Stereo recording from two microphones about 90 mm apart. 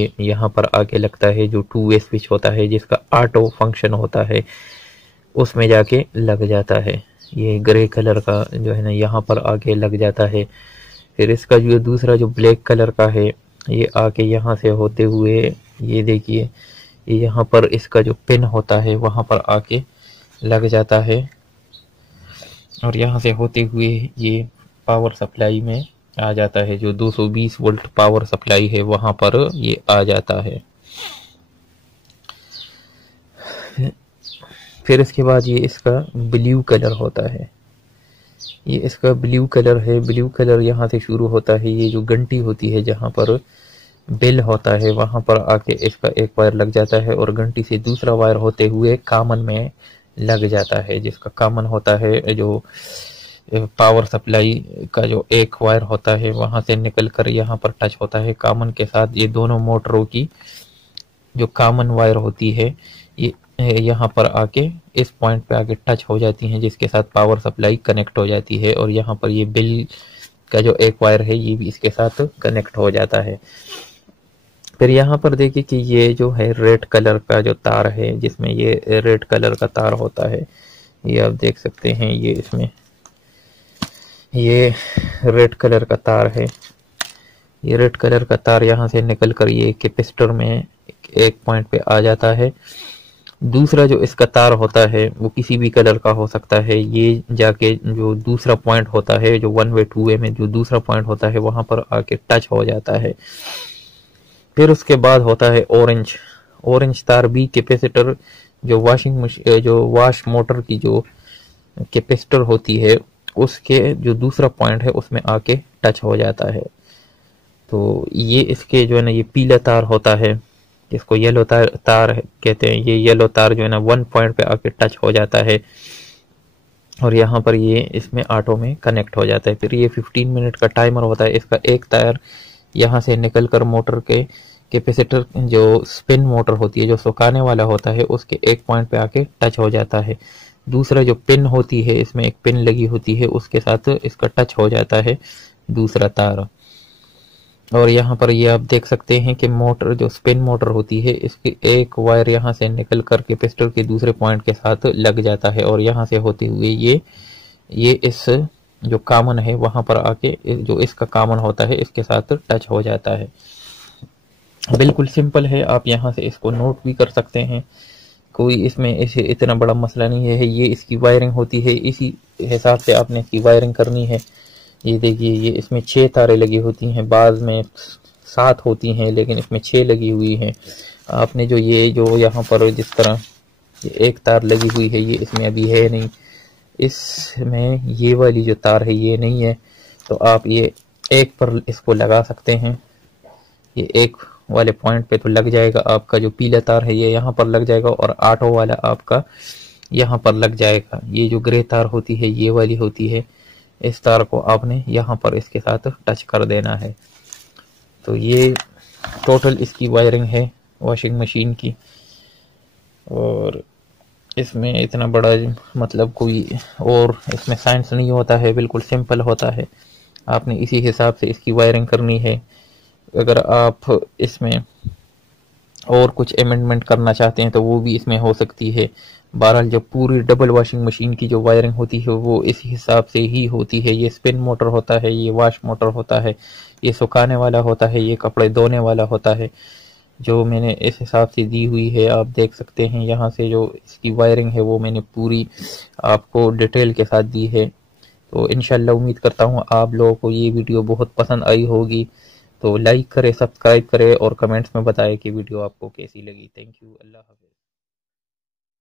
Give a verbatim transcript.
यहाँ पर आके लगता है जो टू वे स्विच होता है जिसका ऑटो फंक्शन होता है उसमें जाके लग जाता है। ये ग्रे कलर का जो है ना यहाँ पर आके लग जाता है। फिर इसका जो दूसरा जो ब्लैक कलर का है ये आके यहाँ से होते हुए ये देखिए यहाँ पर इसका जो पिन होता है वहाँ पर आके लग जाता है और यहाँ से होते हुए ये पावर सप्लाई में आ जाता है। जो दो सौ बीस वोल्ट पावर सप्लाई है वहाँ पर ये आ जाता है। फिर इसके बाद ये इसका ब्लू कलर होता है। ये इसका ब्लू कलर है। ब्लू कलर यहाँ से शुरू होता है। ये जो घंटी होती है जहाँ पर बेल होता है वहाँ पर आके इसका एक वायर लग जाता है और घंटी से दूसरा वायर होते हुए कॉमन में लग जाता है। जिसका कॉमन होता है जो पावर सप्लाई का जो एक वायर होता है वहां से निकल कर यहाँ पर टच होता है कॉमन के साथ। ये दोनों मोटरों की जो कॉमन वायर होती है ये यहाँ पर आके इस पॉइंट पे आके टच हो जाती हैं जिसके साथ पावर सप्लाई कनेक्ट हो जाती है और यहाँ पर ये बिल का जो एक वायर है ये भी इसके साथ कनेक्ट हो जाता है। फिर यहाँ पर देखिए कि ये जो है रेड कलर का जो तार है जिसमें ये रेड कलर का तार होता है ये आप देख सकते हैं। ये इसमें ये रेड कलर का तार है। ये रेड कलर का तार यहाँ से निकल कर ये कैपेसिटर में एक पॉइंट पे आ जाता है। दूसरा जो इसका तार होता है वो किसी भी कलर का हो सकता है। ये जाके जो दूसरा पॉइंट होता है जो वन वे टू वे में जो दूसरा पॉइंट होता है वहां पर आके टच हो जाता है। फिर उसके बाद होता है ऑरेंज। ऑरेंज तार भी कैपेसिटर जो वॉशिंग मशीन जो वॉश मोटर की जो कैपेसिटर होती है उसके जो दूसरा पॉइंट है उसमें आके टच हो जाता है। तो ये इसके जो है ना ये पीला तार होता है जिसको येलो तार तार कहते हैं। ये येलो तार जो है ना वन पॉइंट पे आके टच हो जाता है और यहाँ पर ये इसमें ऑटो में कनेक्ट हो जाता है। फिर ये फिफ्टीन मिनट का टाइमर होता है। इसका एक तार यहाँ से निकल कर मोटर के कैपेसिटर जो स्पिन मोटर होती है जो सुखाने वाला होता है उसके एक पॉइंट पे आके टच हो जाता है। दूसरा जो पिन होती है इसमें एक पिन लगी होती है उसके साथ इसका टच हो जाता है दूसरा तार। और यहाँ पर ये आप देख सकते हैं कि मोटर जो स्पिन मोटर होती है इसकी एक वायर यहाँ से निकल कर कैपेसिटर के दूसरे पॉइंट के साथ लग जाता है और यहाँ से होते हुए ये ये इस जो कॉमन है वहां पर आके जो इसका कॉमन होता है इसके साथ टच हो जाता है। बिल्कुल सिंपल है। आप यहाँ से इसको नोट भी कर सकते हैं। कोई इसमें इसे इतना बड़ा मसला नहीं है। ये इसकी वायरिंग होती है। इसी हिसाब से आपने इसकी वायरिंग करनी है। ये देखिए ये इसमें छह तारें लगी होती हैं। बाद में सात होती हैं लेकिन इसमें छह लगी हुई हैं। आपने जो ये जो यहाँ पर जिस तरह ये एक तार लगी हुई है ये इसमें अभी है नहीं। इसमें ये वाली जो तार है ये नहीं है तो आप ये एक पर इसको लगा सकते हैं। ये एक वाले पॉइंट पे तो लग जाएगा। आपका जो पीला तार है ये यहाँ पर लग जाएगा और ऑटो वाला आपका यहाँ पर लग जाएगा। ये जो ग्रे तार होती है ये वाली होती है। इस तार को आपने यहाँ पर इसके साथ टच कर देना है। तो ये टोटल इसकी वायरिंग है वॉशिंग मशीन की। और इसमें इतना बड़ा मतलब कोई और इसमें साइंस नहीं होता है। बिल्कुल सिंपल होता है। आपने इसी हिसाब से इसकी वायरिंग करनी है। अगर आप इसमें और कुछ अमेंडमेंट करना चाहते हैं तो वो भी इसमें हो सकती है। बहरहाल जब पूरी डबल वॉशिंग मशीन की जो वायरिंग होती है वो इस हिसाब से ही होती है। ये स्पिन मोटर होता है, ये वॉश मोटर होता है, ये सुखाने वाला होता है, ये कपड़े धोने वाला होता है। जो मैंने इस हिसाब से दी हुई है आप देख सकते हैं। यहाँ से जो इसकी वायरिंग है वो मैंने पूरी आपको डिटेल के साथ दी है। तो इंशाल्लाह उम्मीद करता हूँ आप लोगों को ये वीडियो बहुत पसंद आई होगी। तो लाइक करें, सब्सक्राइब करें और कमेंट्स में बताएं कि वीडियो आपको कैसी लगी। Thank you. अल्लाह हाफ़िज़।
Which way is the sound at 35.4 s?
40° left (ahead or behind).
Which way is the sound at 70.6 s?
50° left (ahead or behind).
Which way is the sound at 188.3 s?
40° left (ahead or behind).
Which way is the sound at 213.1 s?
85° left.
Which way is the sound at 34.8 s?
30° left (ahead or behind).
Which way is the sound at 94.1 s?
35° left (ahead or behind).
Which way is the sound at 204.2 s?
40° left (ahead or behind).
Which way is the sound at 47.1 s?
40° left (ahead or behind).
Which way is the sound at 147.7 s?
60° left (ahead or behind).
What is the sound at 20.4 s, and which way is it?
Speech, 65° left (ahead or behind).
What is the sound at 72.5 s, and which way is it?
Speech, 35° left (ahead or behind).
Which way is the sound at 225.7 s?
55° left (ahead or behind).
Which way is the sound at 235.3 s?
50° left (ahead or behind).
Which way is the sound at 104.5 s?
35° left (ahead or behind).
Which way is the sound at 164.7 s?
55° left (ahead or behind).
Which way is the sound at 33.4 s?
35° left (ahead or behind).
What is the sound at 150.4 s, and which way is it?
Speech, 40° left (ahead or behind).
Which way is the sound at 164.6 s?
50° left (ahead or behind).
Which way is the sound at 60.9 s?
90° left.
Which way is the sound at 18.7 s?
55° left (ahead or behind).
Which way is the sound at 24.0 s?
90° left.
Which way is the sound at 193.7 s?
50° left (ahead or behind).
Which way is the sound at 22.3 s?
75° left (ahead or behind).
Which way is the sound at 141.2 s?
45° left (ahead or behind).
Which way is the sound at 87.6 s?
35° left (ahead or behind).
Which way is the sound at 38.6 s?
40° left (ahead or behind).